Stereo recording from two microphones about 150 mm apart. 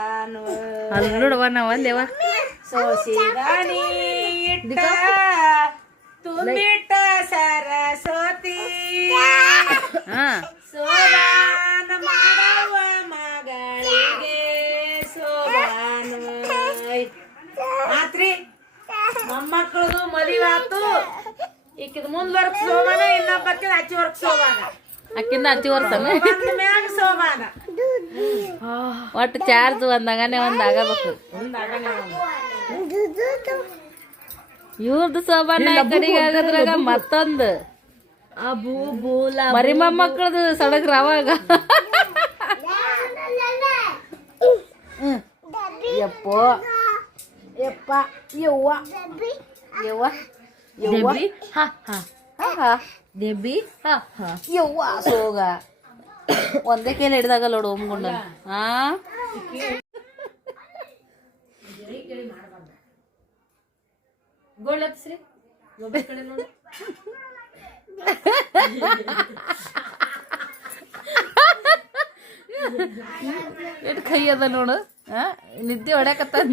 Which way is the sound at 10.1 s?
10° right (ahead or behind).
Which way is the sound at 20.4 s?
25° left (ahead or behind).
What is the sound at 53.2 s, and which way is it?
Speech, 45° right (ahead or behind).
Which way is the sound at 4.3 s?
Centre (ahead or behind).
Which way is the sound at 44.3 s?
45° left (ahead or behind).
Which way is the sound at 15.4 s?
10° right (ahead or behind).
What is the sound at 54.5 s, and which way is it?
A woman's voice, 25° left (ahead or behind).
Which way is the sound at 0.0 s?
5° right (ahead or behind).